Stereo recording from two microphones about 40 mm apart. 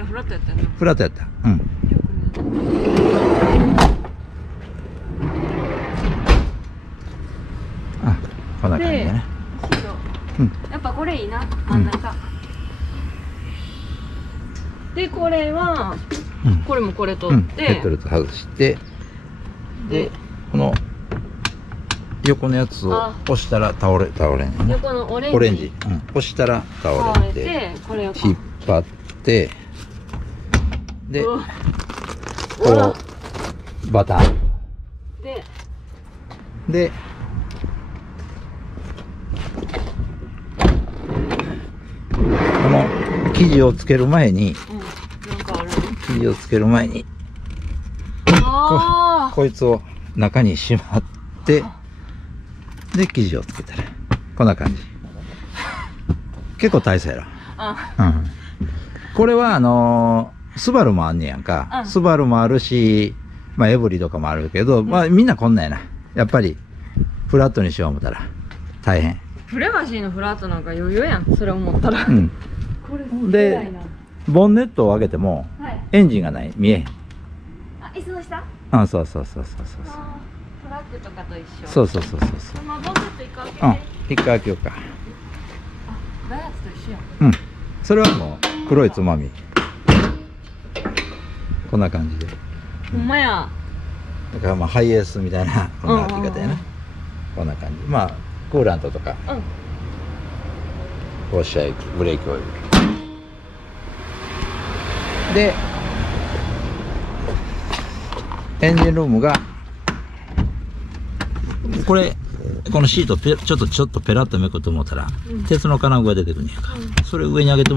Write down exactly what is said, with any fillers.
フラットやったな。フラットやった。うん。あ、こんな感じでね。うん。やっぱこれいいな、真ん中。で、これは、これもこれ取って。ヘッドレス外して。で、この横のやつを押したら倒れ、倒れんね。横のオレンジ。オレンジ。うん。押したら倒れて。これを引っ張って。で、こう、バタン。で、で、この生地をつける前に、うん、なんかある？生地をつける前に、あこ, こいつを中にしまって、で、生地をつけたら、こんな感じ。結構大差やろ。うん。これは、あのー、スバルもあんねやんか。うん、スバルもあるし、まあ、エブリとかもあるけど、うん、まあ、みんなこんなんやな。やっぱり、フラットにしよう思ったら、大変。プレマシーのフラットなんか余裕やん。それ思ったら。うん。これで、ボンネットを上げても、はい、エンジンがない。見えへん。あ、椅子の下？あ、そうそうそうそうそうそう。トラックとかと一緒。そうそうそうそうそう。まあ、ボンネット一回開けて。うん。一回開けようか。あ、ダイヤツと一緒やん。うん。それはもう、黒いつまみ。こんな感じで。ほんまや。だからまあハイエースみたいなこんな開け方やな。こんな感じ。まあクーラントとか。うん。ウォッシャー液、ブレーキオイル。で、エンジンルームがこれこのシートペちょっとちょっとペラッとめくと思ったら、うん、鉄の金具が出てくるんやから、うん、それ上に上げても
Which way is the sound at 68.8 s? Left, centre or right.
Centre.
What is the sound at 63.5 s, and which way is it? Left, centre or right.
A man's voice, centre.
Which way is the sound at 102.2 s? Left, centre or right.
Right.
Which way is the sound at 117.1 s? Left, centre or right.
Right.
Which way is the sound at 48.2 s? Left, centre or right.
Right.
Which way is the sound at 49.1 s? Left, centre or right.
Centre.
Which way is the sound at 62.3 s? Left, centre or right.
Right.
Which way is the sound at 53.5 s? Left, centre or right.
Centre.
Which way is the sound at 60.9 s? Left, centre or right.
Right.